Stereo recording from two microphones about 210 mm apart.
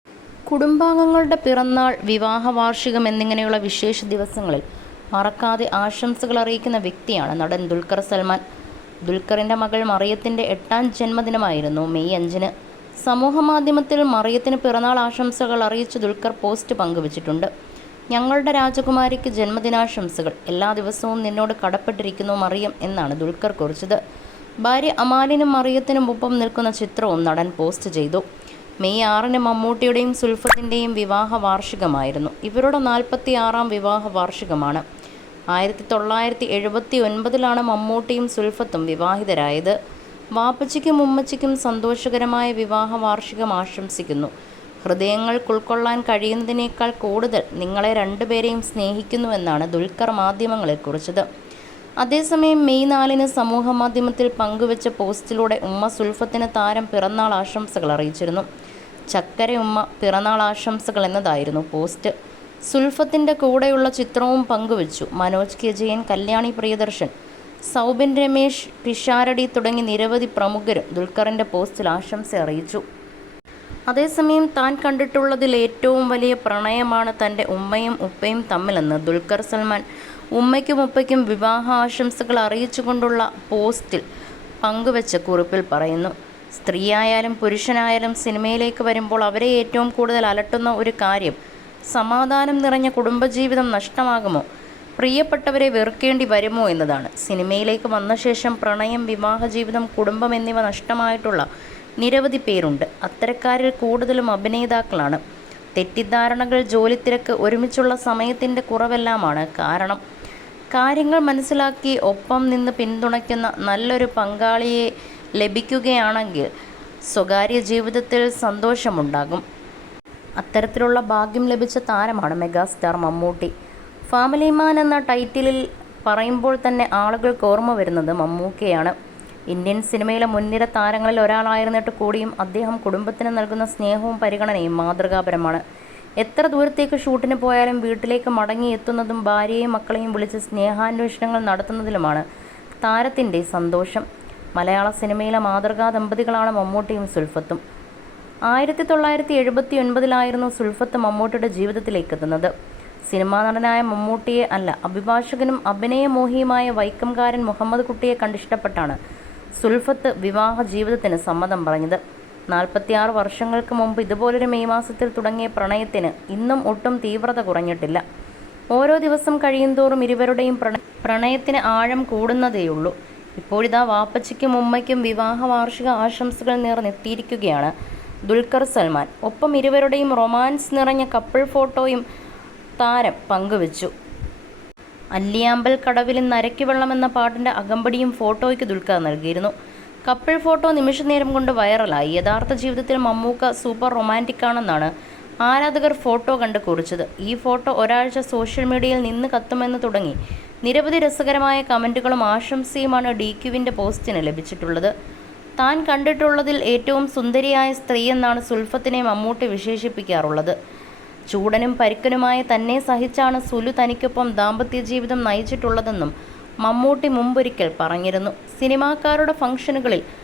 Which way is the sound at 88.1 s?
Centre (ahead or behind).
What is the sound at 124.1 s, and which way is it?
A woman's voice, 5° right (ahead or behind).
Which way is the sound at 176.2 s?
Centre (ahead or behind).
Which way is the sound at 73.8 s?
5° left (ahead or behind).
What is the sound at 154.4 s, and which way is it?
A woman's voice, centre (ahead or behind).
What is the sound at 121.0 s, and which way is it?
Speech, 15° left (ahead or behind).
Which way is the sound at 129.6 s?
5° right (ahead or behind).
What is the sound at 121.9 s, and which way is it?
Speech, centre (ahead or behind).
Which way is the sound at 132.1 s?
Centre (ahead or behind).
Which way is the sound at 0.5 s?
15° left (ahead or behind).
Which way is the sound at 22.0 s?
5° left (ahead or behind).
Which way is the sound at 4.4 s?
20° left (ahead or behind).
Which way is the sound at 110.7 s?
5° left (ahead or behind).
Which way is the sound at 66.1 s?
5° left (ahead or behind).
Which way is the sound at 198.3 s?
Centre (ahead or behind).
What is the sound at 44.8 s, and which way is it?
A woman's voice, centre (ahead or behind).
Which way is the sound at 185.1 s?
5° left (ahead or behind).